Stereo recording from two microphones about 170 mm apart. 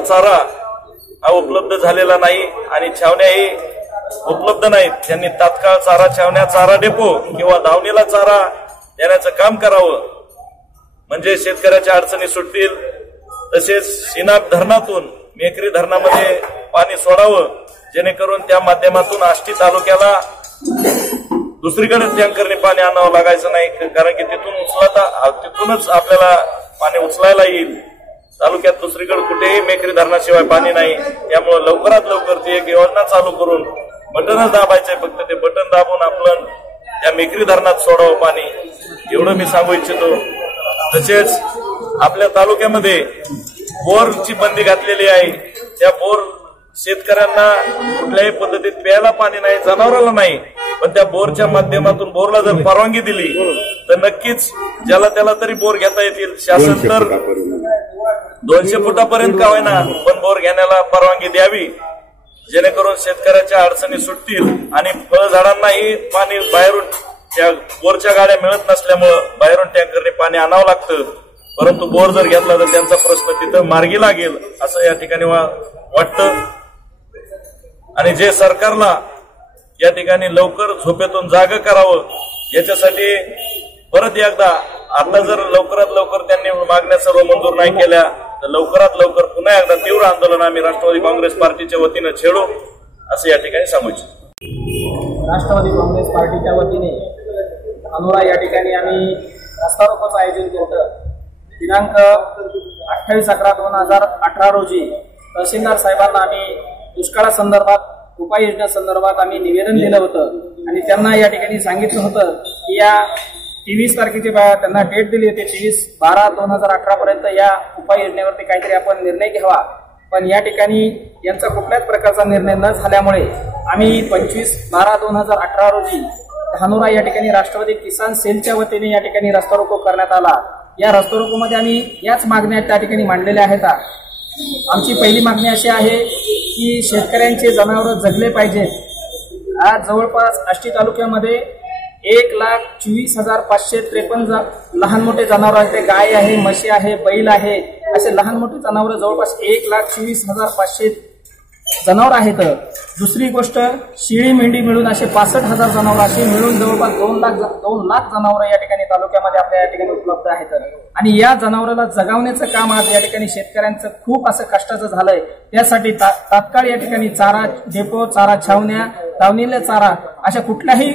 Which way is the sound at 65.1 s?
Centre (ahead or behind).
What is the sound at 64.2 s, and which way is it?
Music, centre (ahead or behind).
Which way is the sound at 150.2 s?
Centre (ahead or behind).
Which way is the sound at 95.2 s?
5° left (ahead or behind).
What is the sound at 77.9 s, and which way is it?
A man's voice, centre (ahead or behind).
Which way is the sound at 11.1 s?
Centre (ahead or behind).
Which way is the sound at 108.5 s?
Centre (ahead or behind).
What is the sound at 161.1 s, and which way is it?
A man's voice, 5° left (ahead or behind).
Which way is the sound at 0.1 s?
Centre (ahead or behind).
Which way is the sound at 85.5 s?
Centre (ahead or behind).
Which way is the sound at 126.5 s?
Centre (ahead or behind).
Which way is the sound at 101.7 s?
Centre (ahead or behind).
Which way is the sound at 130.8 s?
Centre (ahead or behind).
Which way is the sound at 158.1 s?
5° left (ahead or behind).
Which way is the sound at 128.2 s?
Centre (ahead or behind).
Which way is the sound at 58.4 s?
Centre (ahead or behind).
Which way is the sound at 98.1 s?
5° left (ahead or behind).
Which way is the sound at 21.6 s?
Centre (ahead or behind).